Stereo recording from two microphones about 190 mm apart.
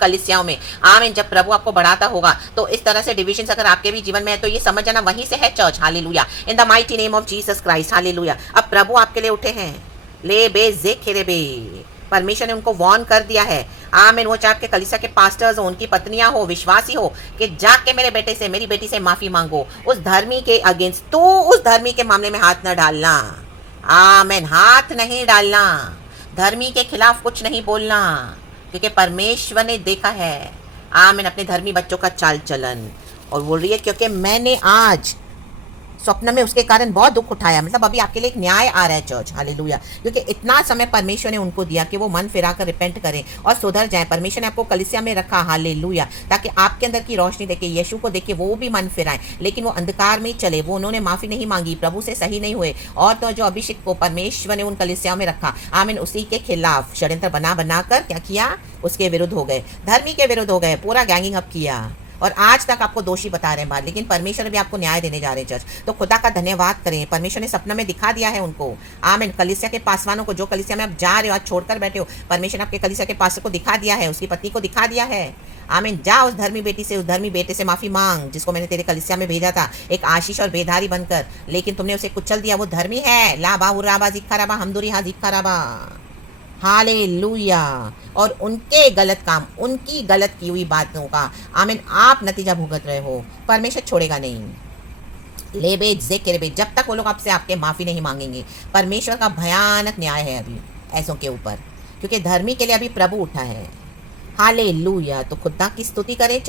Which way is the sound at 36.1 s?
10° right (ahead or behind).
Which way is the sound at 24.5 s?
10° right (ahead or behind).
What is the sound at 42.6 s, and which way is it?
A woman's voice, 10° right (ahead or behind).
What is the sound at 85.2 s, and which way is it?
A woman's voice, 20° right (ahead or behind).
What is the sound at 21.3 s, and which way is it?
A woman's voice, 15° right (ahead or behind).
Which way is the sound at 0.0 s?
10° right (ahead or behind).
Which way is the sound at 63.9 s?
15° right (ahead or behind).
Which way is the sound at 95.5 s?
20° right (ahead or behind).